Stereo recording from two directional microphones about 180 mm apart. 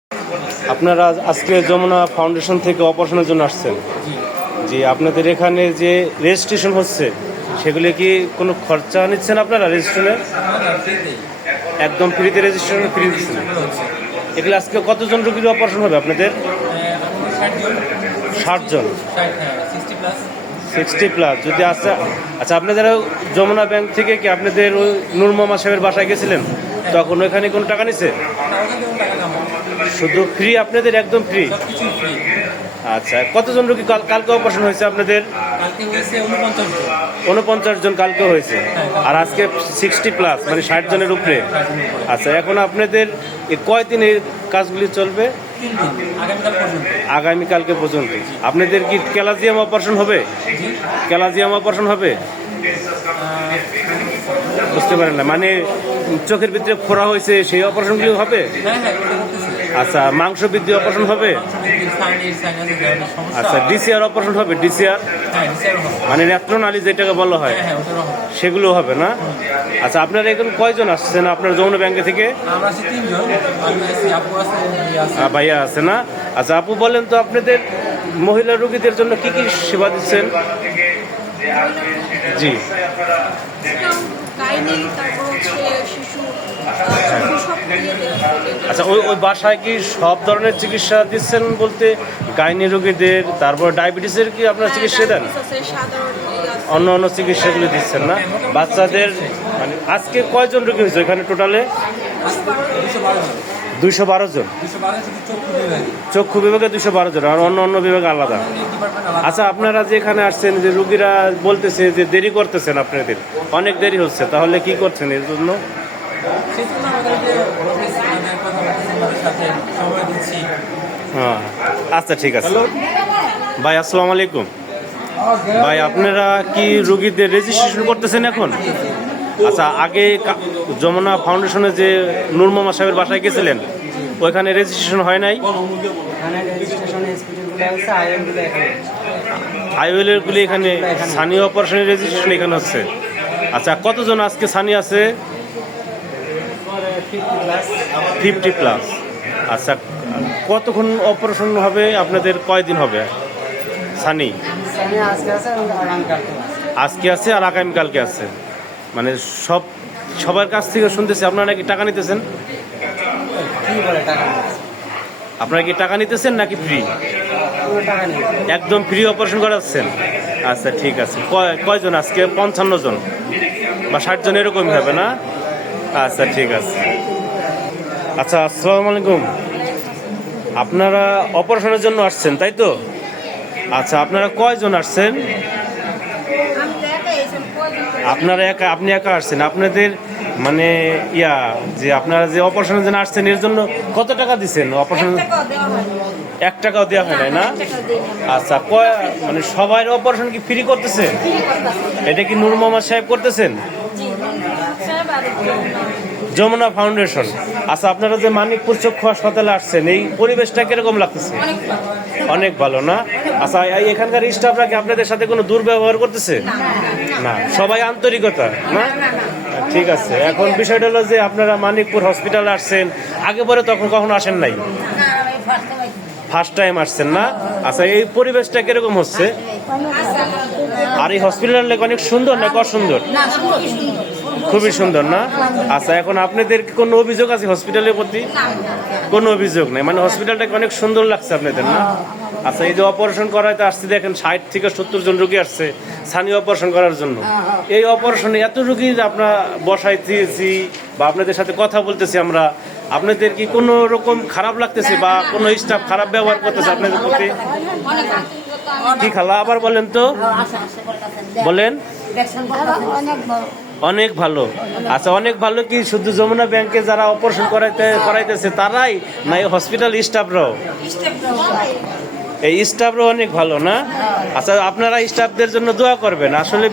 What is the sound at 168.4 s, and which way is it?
A man's voice, 5° right (ahead or behind).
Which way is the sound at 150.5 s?
20° right (ahead or behind).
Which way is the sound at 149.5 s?
10° right (ahead or behind).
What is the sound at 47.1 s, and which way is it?
A man's voice, 5° right (ahead or behind).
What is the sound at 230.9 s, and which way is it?
A man's voice, centre (ahead or behind).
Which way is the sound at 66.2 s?
10° right (ahead or behind).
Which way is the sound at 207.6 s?
5° right (ahead or behind).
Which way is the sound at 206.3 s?
5° right (ahead or behind).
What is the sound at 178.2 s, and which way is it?
Speech, 10° right (ahead or behind).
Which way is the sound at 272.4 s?
Centre (ahead or behind).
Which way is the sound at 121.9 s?
10° right (ahead or behind).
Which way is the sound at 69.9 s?
5° right (ahead or behind).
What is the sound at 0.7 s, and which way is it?
A man's voice, centre (ahead or behind).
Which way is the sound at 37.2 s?
10° right (ahead or behind).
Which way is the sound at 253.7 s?
10° right (ahead or behind).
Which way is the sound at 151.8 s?
5° right (ahead or behind).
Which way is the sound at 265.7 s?
20° right (ahead or behind).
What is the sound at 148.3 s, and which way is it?
A man's voice, 5° right (ahead or behind).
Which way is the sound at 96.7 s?
5° right (ahead or behind).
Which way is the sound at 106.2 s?
10° right (ahead or behind).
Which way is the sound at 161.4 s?
5° right (ahead or behind).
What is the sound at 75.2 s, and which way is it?
A man's voice, 10° right (ahead or behind).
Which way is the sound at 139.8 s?
5° right (ahead or behind).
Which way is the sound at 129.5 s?
Centre (ahead or behind).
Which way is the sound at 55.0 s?
10° right (ahead or behind).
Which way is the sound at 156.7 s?
5° right (ahead or behind).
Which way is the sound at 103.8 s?
20° right (ahead or behind).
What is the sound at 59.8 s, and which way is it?
A man's voice, 10° right (ahead or behind).